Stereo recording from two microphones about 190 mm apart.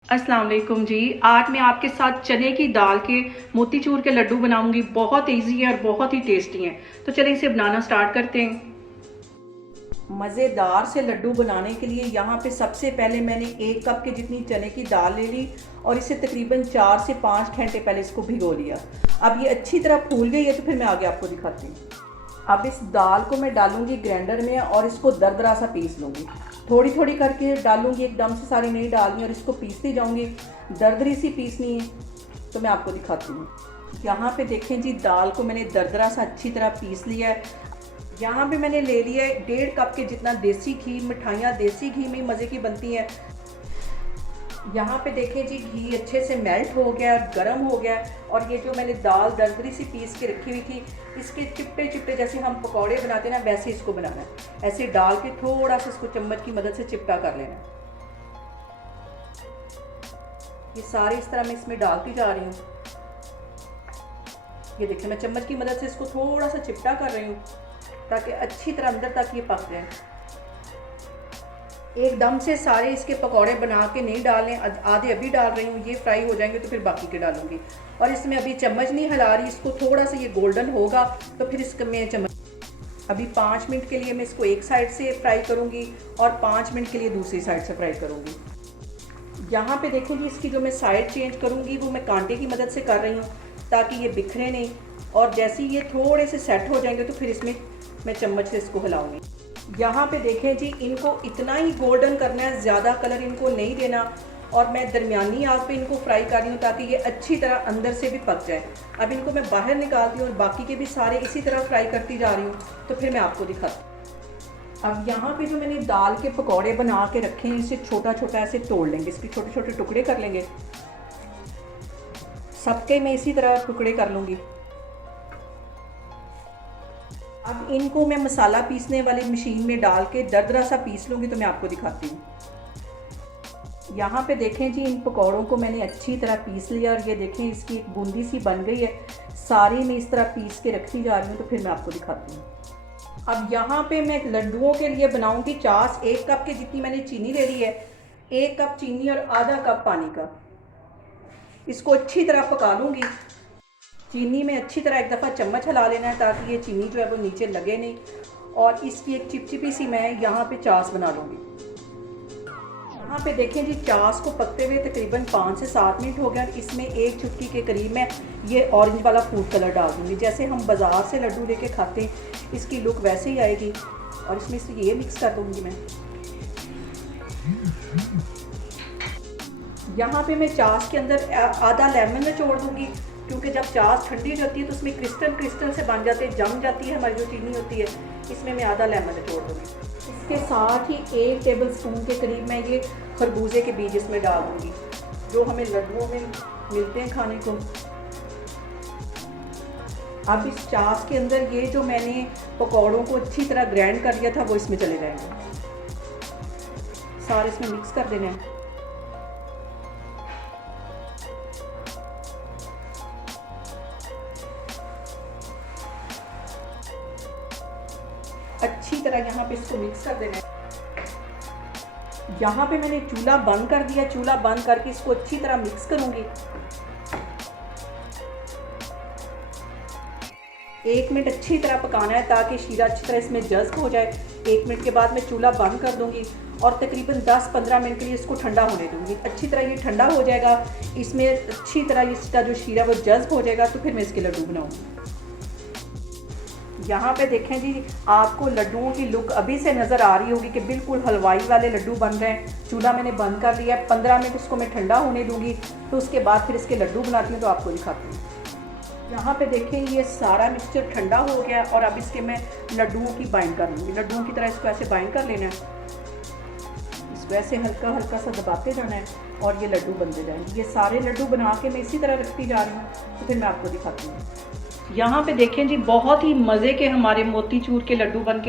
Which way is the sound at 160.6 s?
45° right (ahead or behind).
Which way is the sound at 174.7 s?
Centre (ahead or behind).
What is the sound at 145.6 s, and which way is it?
A woman's voice, 35° right (ahead or behind).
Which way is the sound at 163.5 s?
Centre (ahead or behind).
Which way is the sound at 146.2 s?
50° right (ahead or behind).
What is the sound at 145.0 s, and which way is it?
Music, 25° right (ahead or behind).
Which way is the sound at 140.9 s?
20° right (ahead or behind).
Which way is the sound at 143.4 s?
25° right (ahead or behind).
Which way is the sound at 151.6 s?
45° right (ahead or behind).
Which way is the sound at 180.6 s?
40° right (ahead or behind).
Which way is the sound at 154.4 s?
45° right (ahead or behind).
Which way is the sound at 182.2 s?
Centre (ahead or behind).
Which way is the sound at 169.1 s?
Centre (ahead or behind).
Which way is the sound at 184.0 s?
Centre (ahead or behind).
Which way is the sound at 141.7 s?
Centre (ahead or behind).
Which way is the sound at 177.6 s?
Centre (ahead or behind).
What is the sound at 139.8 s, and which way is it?
Speech, centre (ahead or behind).